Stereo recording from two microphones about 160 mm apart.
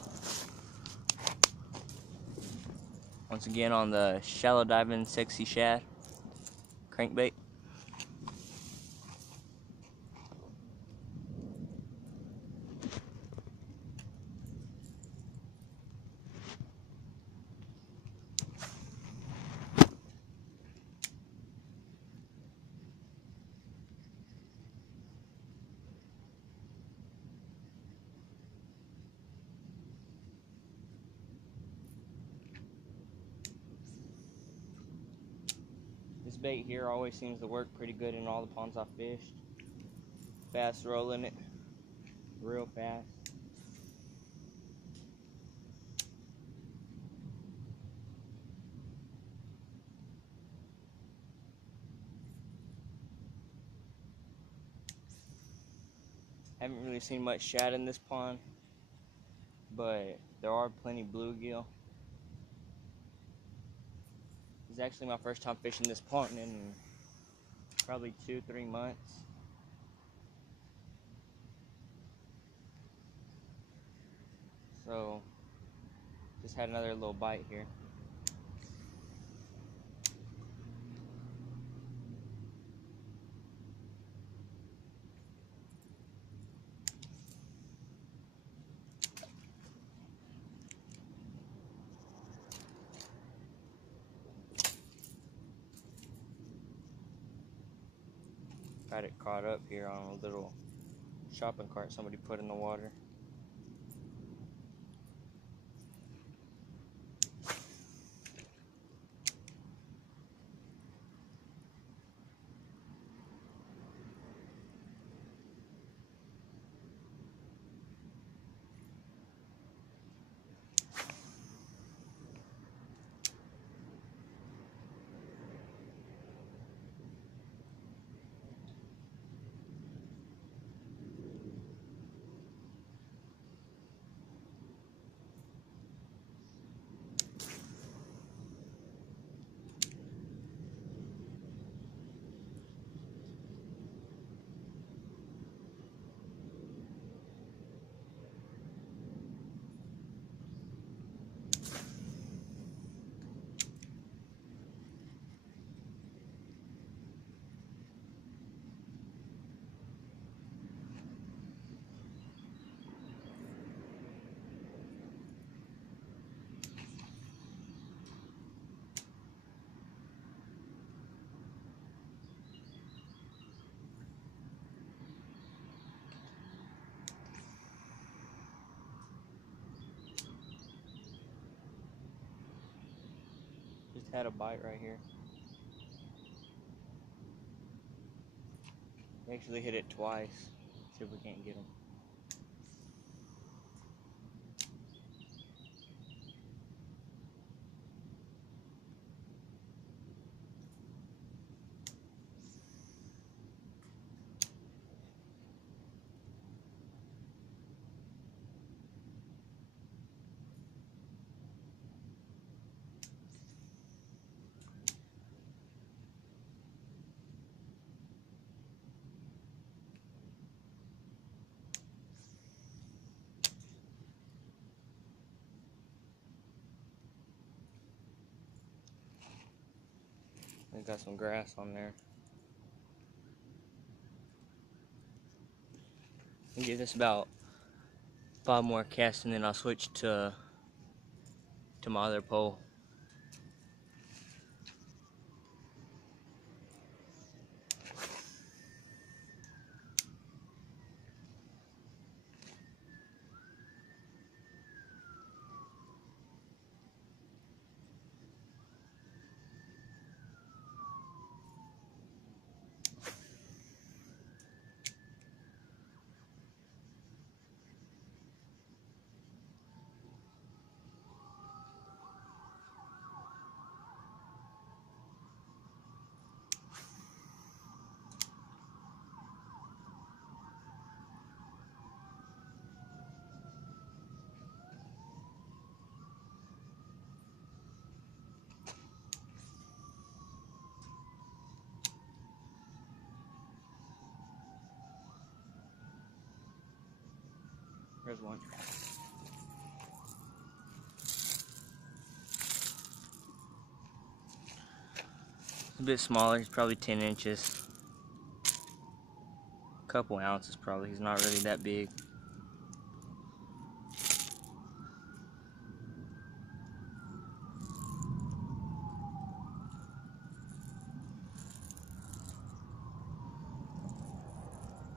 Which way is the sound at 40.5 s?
20° right (ahead or behind).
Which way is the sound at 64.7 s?
20° right (ahead or behind).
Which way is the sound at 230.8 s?
15° right (ahead or behind).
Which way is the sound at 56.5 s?
20° right (ahead or behind).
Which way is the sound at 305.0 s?
90° right.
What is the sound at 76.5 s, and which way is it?
Speech, 20° right (ahead or behind).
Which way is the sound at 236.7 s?
5° right (ahead or behind).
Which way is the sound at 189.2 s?
15° right (ahead or behind).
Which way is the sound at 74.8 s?
20° right (ahead or behind).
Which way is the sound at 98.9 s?
15° right (ahead or behind).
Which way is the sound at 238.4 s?
5° right (ahead or behind).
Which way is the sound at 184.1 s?
20° right (ahead or behind).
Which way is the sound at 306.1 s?
Centre (ahead or behind).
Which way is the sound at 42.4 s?
20° right (ahead or behind).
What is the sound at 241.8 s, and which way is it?
Speech, centre (ahead or behind).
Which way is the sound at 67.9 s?
15° right (ahead or behind).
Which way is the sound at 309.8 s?
Centre (ahead or behind).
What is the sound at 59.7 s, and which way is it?
Speech, 15° right (ahead or behind).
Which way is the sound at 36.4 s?
20° right (ahead or behind).